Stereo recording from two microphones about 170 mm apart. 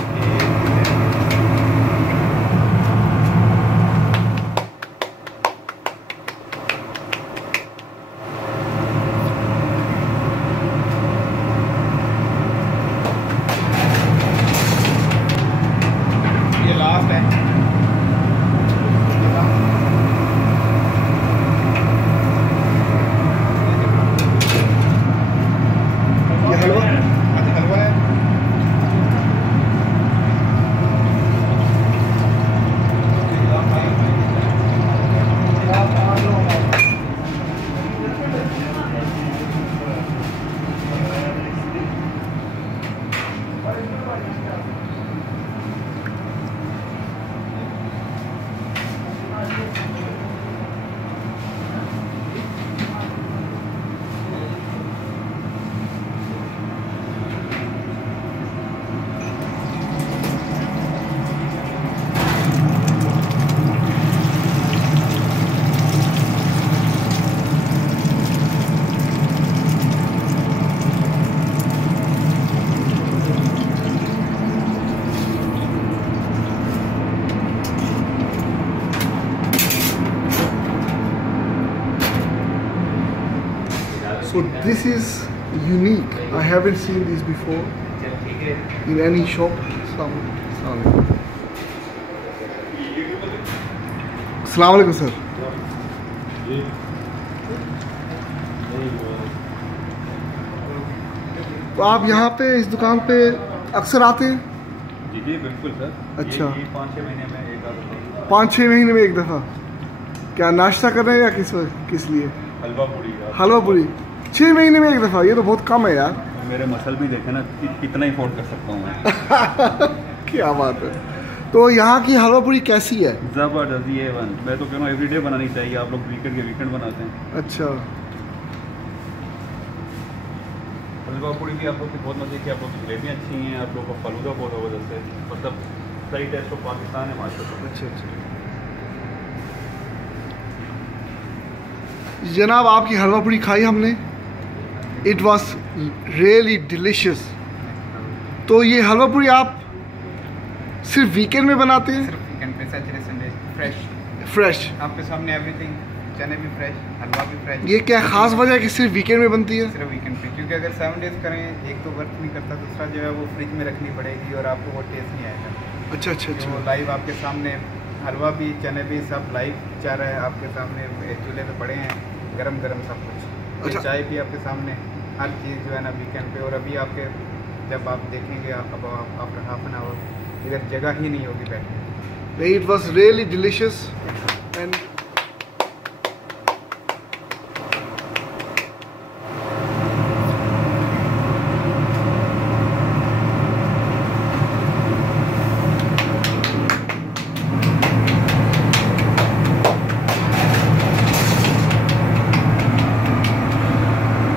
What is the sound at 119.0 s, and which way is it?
A man's voice, 5° left (ahead or behind).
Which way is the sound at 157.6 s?
5° left (ahead or behind).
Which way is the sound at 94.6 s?
10° left (ahead or behind).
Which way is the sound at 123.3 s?
15° left (ahead or behind).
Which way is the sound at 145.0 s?
Centre (ahead or behind).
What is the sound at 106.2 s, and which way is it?
A man's voice, 15° left (ahead or behind).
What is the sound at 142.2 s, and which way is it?
A man's voice, centre (ahead or behind).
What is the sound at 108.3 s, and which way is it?
A man's voice, 15° left (ahead or behind).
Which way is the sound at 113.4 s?
15° left (ahead or behind).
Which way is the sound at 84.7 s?
20° left (ahead or behind).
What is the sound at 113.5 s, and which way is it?
Speech, 15° left (ahead or behind).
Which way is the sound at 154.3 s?
Centre (ahead or behind).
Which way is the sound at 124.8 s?
15° left (ahead or behind).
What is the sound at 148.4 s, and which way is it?
A man's voice, 5° left (ahead or behind).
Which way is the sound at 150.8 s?
5° left (ahead or behind).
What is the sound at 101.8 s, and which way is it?
A man's voice, 15° left (ahead or behind).